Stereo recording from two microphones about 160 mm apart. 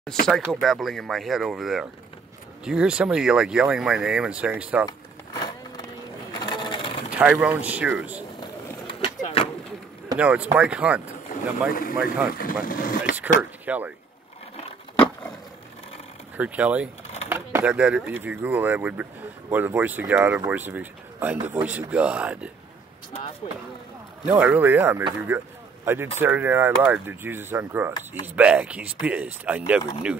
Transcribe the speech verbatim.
Psychobabbling in my head over there. Do you hear somebody like yelling my name and saying stuff? Tyrone Shoes. Tyrone. No, it's Mike Hunt. No, Mike Mike Hunt. It's Kurt Kelly. Kurt Kelly. That that if you Google that would be, or the voice of God or voice of. I'm the voice of God. No, I really am. If you get. I did Saturday Night Live, did Jesus on Cross. He's back, he's pissed. I never knew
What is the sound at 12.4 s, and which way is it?
Speech, 60° left (ahead or behind).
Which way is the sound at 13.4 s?
10° right (ahead or behind).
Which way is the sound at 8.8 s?
40° left (ahead or behind).